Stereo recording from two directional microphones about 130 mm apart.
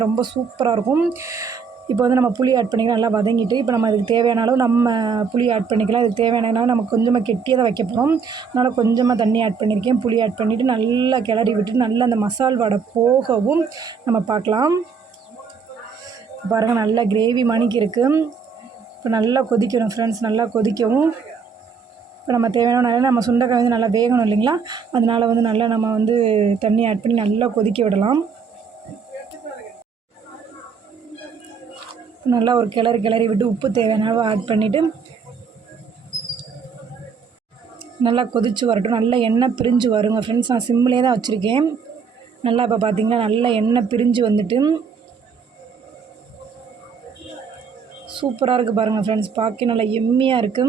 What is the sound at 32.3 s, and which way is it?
Speech, 35° right (ahead or behind).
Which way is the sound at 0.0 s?
40° right (ahead or behind).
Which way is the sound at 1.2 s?
20° right (ahead or behind).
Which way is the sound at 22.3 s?
30° right (ahead or behind).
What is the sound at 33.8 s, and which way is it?
A woman's voice, 40° right (ahead or behind).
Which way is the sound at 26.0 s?
45° right (ahead or behind).